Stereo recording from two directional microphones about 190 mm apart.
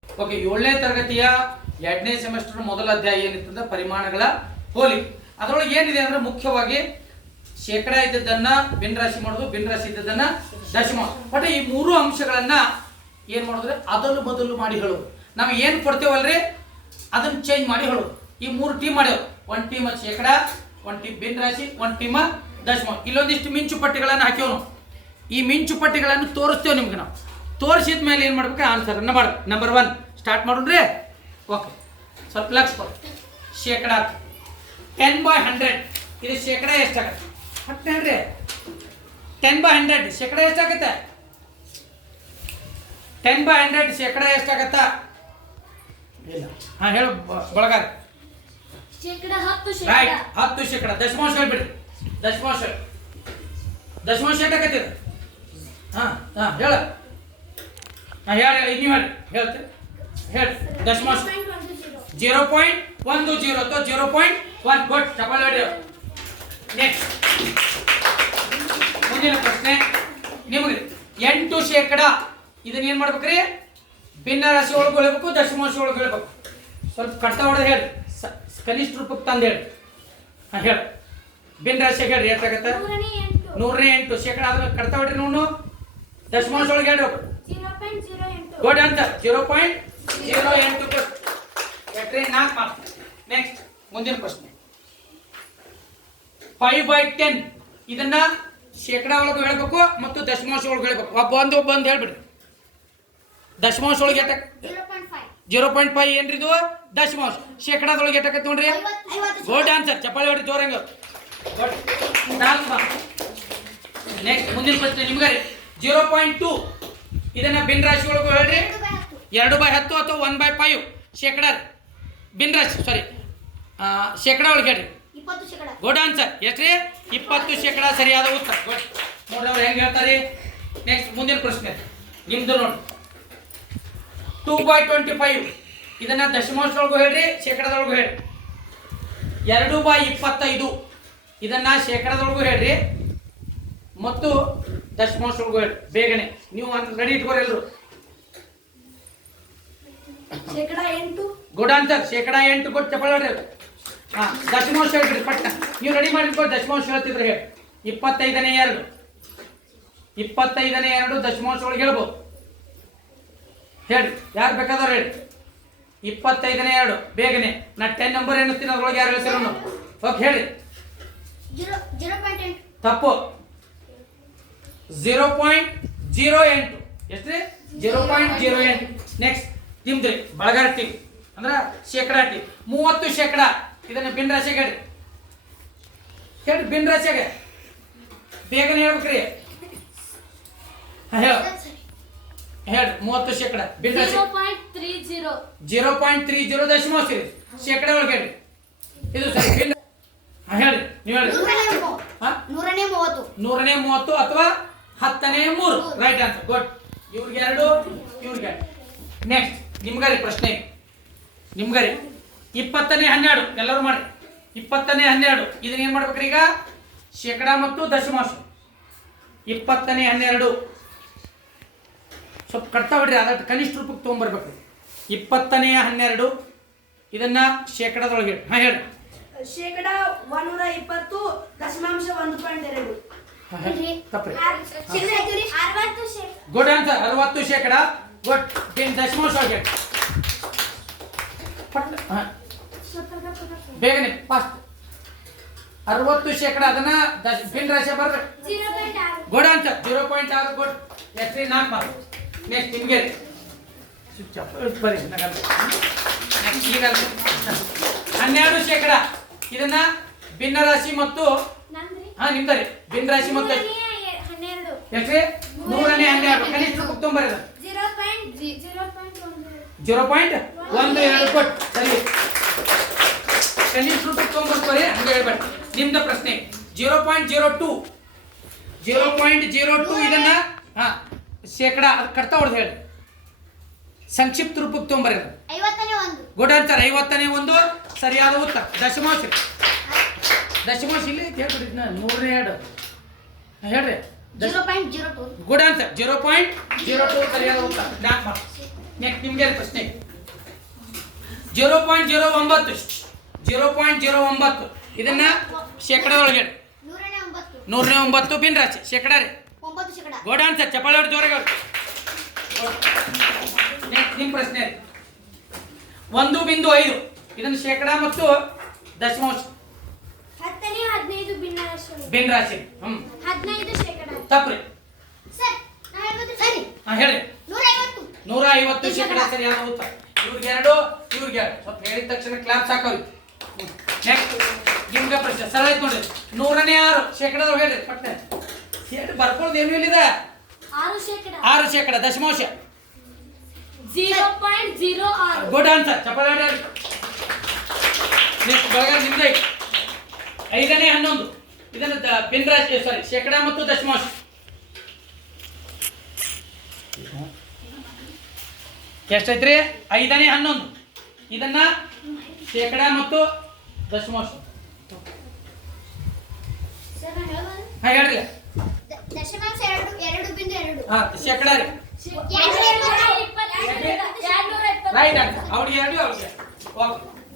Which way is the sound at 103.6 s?
35° left (ahead or behind).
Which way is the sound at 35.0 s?
Centre (ahead or behind).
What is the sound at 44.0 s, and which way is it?
A woman's voice, 15° right (ahead or behind).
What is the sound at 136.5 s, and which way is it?
A man's voice, 10° left (ahead or behind).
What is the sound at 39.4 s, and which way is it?
A woman's voice, 40° right (ahead or behind).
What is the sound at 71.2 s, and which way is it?
A woman's voice, centre (ahead or behind).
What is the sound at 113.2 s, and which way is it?
Tap, 15° left (ahead or behind).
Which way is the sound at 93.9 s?
Centre (ahead or behind).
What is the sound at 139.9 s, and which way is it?
Speech, 5° right (ahead or behind).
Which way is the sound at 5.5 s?
5° left (ahead or behind).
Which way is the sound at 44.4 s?
35° right (ahead or behind).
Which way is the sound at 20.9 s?
5° left (ahead or behind).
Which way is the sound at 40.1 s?
20° right (ahead or behind).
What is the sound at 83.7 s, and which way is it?
A woman's voice, 10° right (ahead or behind).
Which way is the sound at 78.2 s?
15° right (ahead or behind).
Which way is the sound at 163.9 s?
5° right (ahead or behind).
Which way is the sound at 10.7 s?
10° left (ahead or behind).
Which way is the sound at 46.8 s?
45° right (ahead or behind).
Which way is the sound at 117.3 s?
60° left (ahead or behind).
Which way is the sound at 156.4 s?
10° right (ahead or behind).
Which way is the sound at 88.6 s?
10° right (ahead or behind).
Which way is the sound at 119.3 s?
55° left (ahead or behind).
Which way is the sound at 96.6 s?
5° left (ahead or behind).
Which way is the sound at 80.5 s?
15° right (ahead or behind).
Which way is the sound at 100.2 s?
60° left (ahead or behind).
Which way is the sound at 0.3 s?
5° left (ahead or behind).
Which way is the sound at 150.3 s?
Centre (ahead or behind).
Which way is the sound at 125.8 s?
45° left (ahead or behind).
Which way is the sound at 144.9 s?
5° left (ahead or behind).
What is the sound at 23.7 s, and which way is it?
A woman's voice, centre (ahead or behind).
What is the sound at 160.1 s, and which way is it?
Speech, 10° right (ahead or behind).